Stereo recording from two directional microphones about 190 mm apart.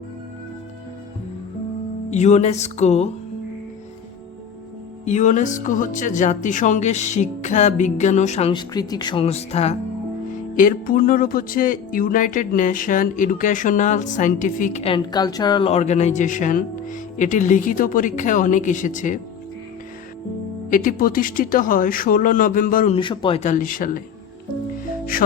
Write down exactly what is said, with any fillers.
UNESCO UNESCO হচ্ছে জাতিসংঘের শিক্ষা, বিজ্ঞান ও সাংস্কৃতিক সংস্থা। এর পূর্ণরূপ হচ্ছে United nation educational, scientific and cultural organisation. এটি লিখিত পরীক্ষায় অনেক এসেছে। এটি প্রতিষ্ঠিত হয় ষোলো নভেম্বর উনিশশো পঁয়তাল্লিশ সালে।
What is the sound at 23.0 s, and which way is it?
Speech, 25° left (ahead or behind).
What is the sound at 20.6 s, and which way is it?
Speech, 45° left (ahead or behind).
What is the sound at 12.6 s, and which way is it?
Speech, 45° left (ahead or behind).